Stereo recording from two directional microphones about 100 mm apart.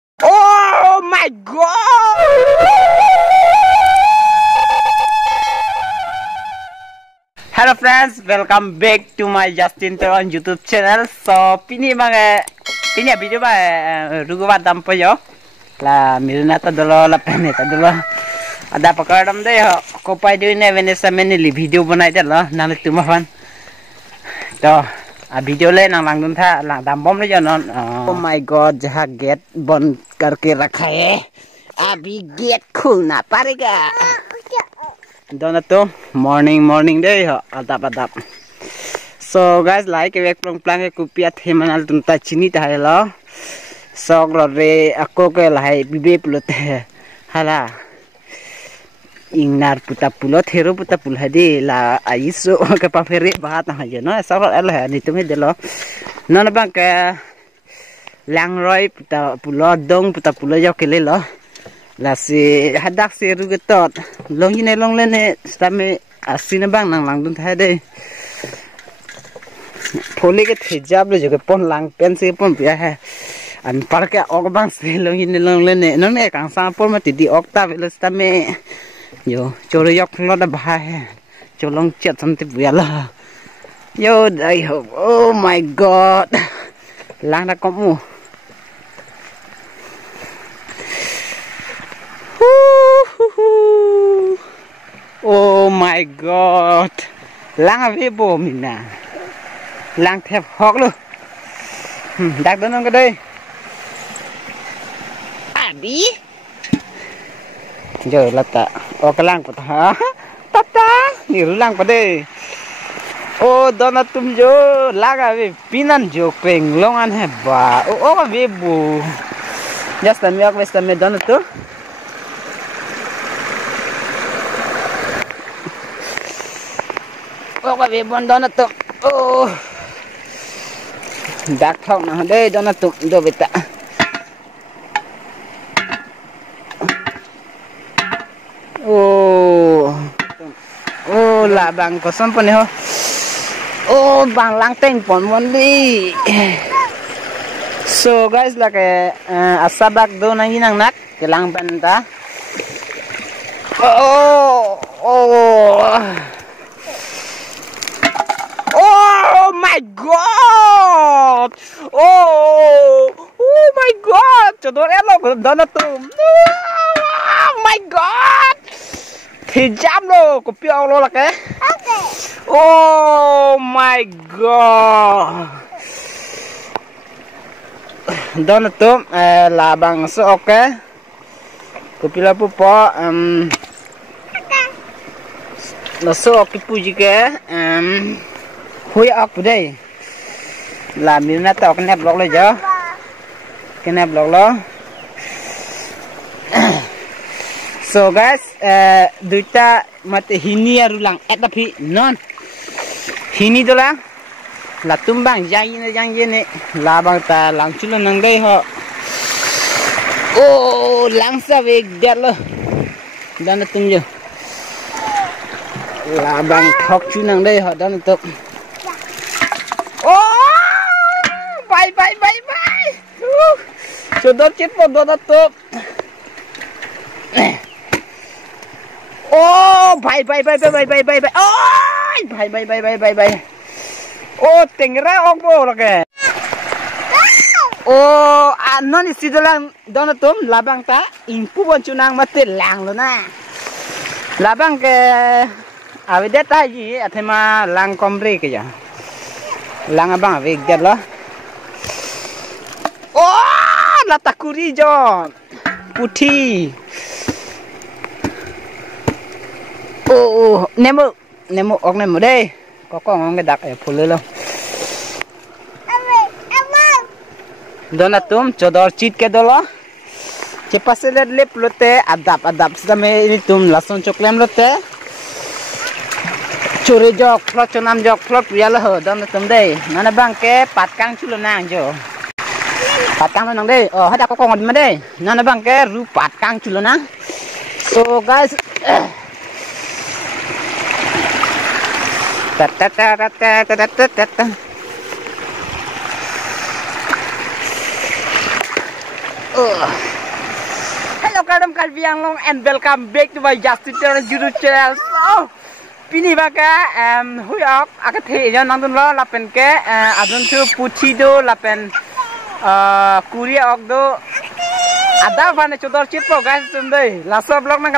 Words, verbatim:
Oh my god! Hello friends, welcome back to my Justin Teron YouTube channel. So pini mga pini video ba rugo ba dampo yo la mirna ta dolo la pene ta dolo ada pakadam de ho ko pai doi ne vene samene li video banai de lo nang tuma fan to a video ले नंग lung था lung दाम्बम ले जानो oh my god जहाँ gate बंद करके रखा है अभी गेट खुलना पड़ेगा दोनों तो मॉर्निंग मॉर्निंग दे हो अदाप अदाप so guys like एक प्लंग प्लंग के कुपिया थे मनाल तुम ता चीनी ताहे लो so ग्लोरे अको के लाये बिबे पुलते है हाला इंगनार पुता पुलो थेरो पुता पुल हदी ला आइसो के पाफेरे बात ना है ना सब अलग है नहीं तुम्हें दिलो नन बंक लैंगरॉय पुता पुलो दोंग पुता पुलो जाओ के ले लो ला से हदाक से रुके तो लोंग ही ने लोंग लेने स्टामे आसीने बंग नंग लंग दुन था दे फोले के तेजाब ले जो के पन लंग पेन से पन पिया है अन पर के ऑक बंग से लोंग ही ने लोंग लेने नन एक आंसां पर मत दी octa well स्टामे yo choro yok lo da bahaya cholong chat santi buyala yo dai ho oh my god lang da komu oh my god lang ave bo mina lang thep hok lo dak don ka dai abi giờ là ta ô cái lang của ta hả ta ta nhiều lang của đây ô đó là tụm vô lá cái về pinan vô quên long ăn hết bà ô ô cái về bù just là miếng về xem đó là tu ô cái về bon đó là tu ô đặc thong nào đây đó là tụm đồ về ta oh oh là bằng có xong phần này ho oh bằng lang tên pon mon đi so guys là cái asabak do nang inang nak cái lang ban ta oh oh oh my god oh oh my god cho tôi em lo đó là tụm oh my god thì jam lo của piao lo là cái oh my god Doon ito, eh, labang so okay. Kupila po po, um, naso okay po jika, um, huya ako day. Làm na to cái nẹp lọc lên chứ, cái nẹp lọc lo. So guys, duita mate hini aru lang etapi non hini tu lang là tumbang jang ini jang ini labang ta lang chulo nang dai ho. Oh lang sa weg dia lo, dan tum je labang khok chu nang dai ho dan tuk. Bye bye bye bye. Uh, Sudah cepat dah tutup. Oh, bye bye bye bye bye bye bye bye. Oh, bye bye bye bye bye bye. Oh, tenggerak orang boleh ke? Oh, anon isi dalam dona tum labang ta impu boncunang mati lang lo na. Labang ke awedet aji athema lang kombre ke ya. Lang abang awek dia lo. Oh, latakuri jo putih. Oh, nemu nemu ok nemu deh. Kok ngong ngedak ya full lo. Donatum chodor cheat ke dolo. Cepat selet lep lote adap adap sedame ini tum lason coklem lote. Curi jok flot conam jok flot ya lo donatum deh. Mana bang ke patkang culo nang jo. Patkang nang deh. Oh, ada kok ngod ma deh. Nana bang ke ru patkang culo nang. So guys, ta ta ta ta ta ta ta ta. Uh. Hello kadam kalbiang long and welcome back to my Justin channel YouTube channel. So pini baka um huyok akathi jan nang dun lo lapen ke adun tu puchi do lapen uh kuria ok do ada bana chodor chit po guys tum dei last vlog nang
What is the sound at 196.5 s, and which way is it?
Throat clearing, 35° left (ahead or behind).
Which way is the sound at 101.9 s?
30° left (ahead or behind).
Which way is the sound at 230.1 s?
20° left (ahead or behind).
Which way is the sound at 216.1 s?
25° left (ahead or behind).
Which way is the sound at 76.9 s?
35° left (ahead or behind).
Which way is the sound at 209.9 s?
15° left (ahead or behind).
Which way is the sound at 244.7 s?
35° right (ahead or behind).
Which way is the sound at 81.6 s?
20° left (ahead or behind).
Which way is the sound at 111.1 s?
20° right (ahead or behind).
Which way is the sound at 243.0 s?
25° left (ahead or behind).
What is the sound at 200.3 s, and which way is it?
Speech, 60° left (ahead or behind).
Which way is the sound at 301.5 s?
10° right (ahead or behind).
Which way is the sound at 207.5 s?
80° left.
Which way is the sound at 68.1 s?
25° left (ahead or behind).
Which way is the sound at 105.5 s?
65° left (ahead or behind).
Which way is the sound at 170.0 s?
5° left (ahead or behind).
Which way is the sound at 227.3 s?
35° left (ahead or behind).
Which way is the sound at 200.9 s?
90° left.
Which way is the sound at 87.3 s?
20° left (ahead or behind).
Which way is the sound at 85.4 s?
25° left (ahead or behind).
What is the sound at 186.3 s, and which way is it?
Speech, 15° left (ahead or behind).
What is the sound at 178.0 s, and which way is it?
Speech, 15° left (ahead or behind).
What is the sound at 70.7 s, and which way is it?
Speech, 5° left (ahead or behind).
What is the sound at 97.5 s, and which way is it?
Speech, 30° left (ahead or behind).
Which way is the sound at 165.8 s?
5° right (ahead or behind).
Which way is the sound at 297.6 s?
75° left (ahead or behind).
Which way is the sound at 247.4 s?
10° left (ahead or behind).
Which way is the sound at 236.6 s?
20° left (ahead or behind).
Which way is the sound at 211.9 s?
90° left.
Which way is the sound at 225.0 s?
45° left (ahead or behind).